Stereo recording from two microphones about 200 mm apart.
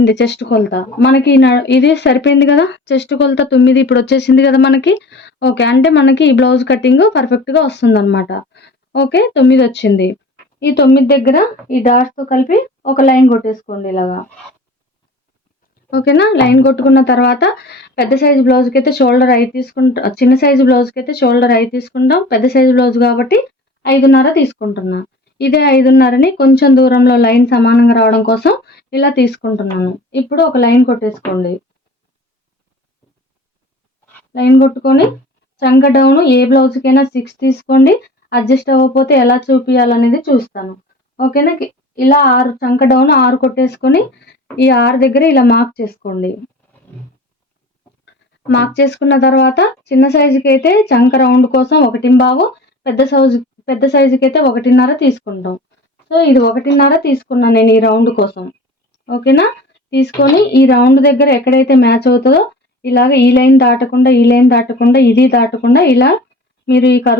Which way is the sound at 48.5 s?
60° left (ahead or behind).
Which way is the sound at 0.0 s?
60° left (ahead or behind).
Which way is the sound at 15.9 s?
55° left (ahead or behind).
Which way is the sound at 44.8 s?
55° left (ahead or behind).